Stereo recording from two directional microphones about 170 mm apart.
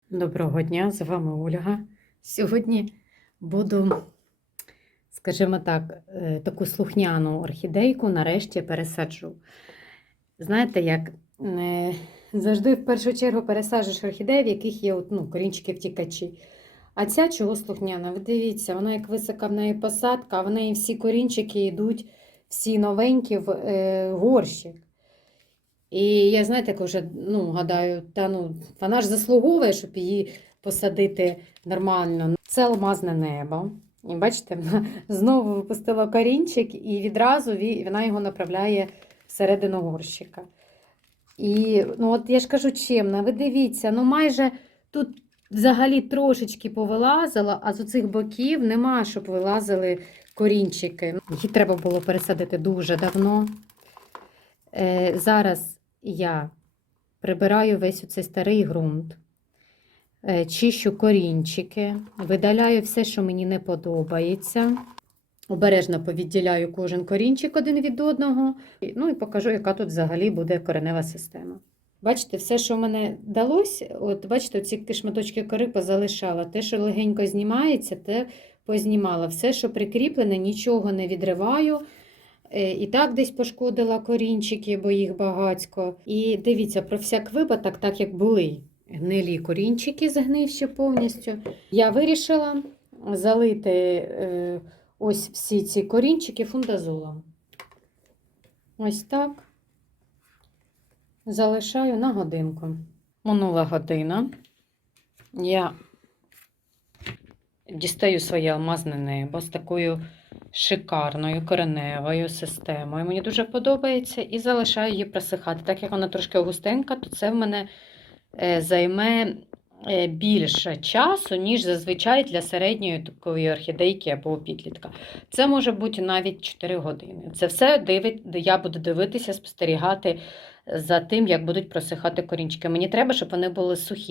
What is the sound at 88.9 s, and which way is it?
Speech, 50° right (ahead or behind).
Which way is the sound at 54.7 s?
40° left (ahead or behind).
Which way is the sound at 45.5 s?
35° left (ahead or behind).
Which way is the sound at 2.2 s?
50° right (ahead or behind).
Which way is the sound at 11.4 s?
25° right (ahead or behind).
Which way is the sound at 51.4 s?
45° left (ahead or behind).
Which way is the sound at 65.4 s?
30° right (ahead or behind).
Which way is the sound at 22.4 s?
20° right (ahead or behind).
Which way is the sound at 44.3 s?
20° left (ahead or behind).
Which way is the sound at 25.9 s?
30° right (ahead or behind).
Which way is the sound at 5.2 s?
30° left (ahead or behind).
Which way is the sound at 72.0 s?
30° right (ahead or behind).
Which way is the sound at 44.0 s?
Centre (ahead or behind).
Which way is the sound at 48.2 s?
Centre (ahead or behind).